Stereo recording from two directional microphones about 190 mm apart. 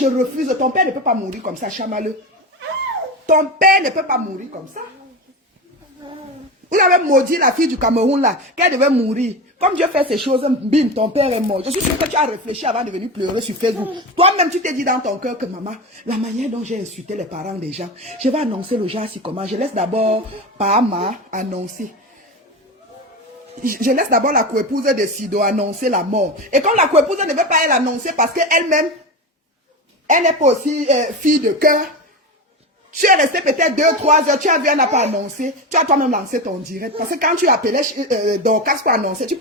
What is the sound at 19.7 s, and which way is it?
Speech, 35° right (ahead or behind).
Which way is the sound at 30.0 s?
40° right (ahead or behind).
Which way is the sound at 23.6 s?
50° right (ahead or behind).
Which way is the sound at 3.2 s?
45° right (ahead or behind).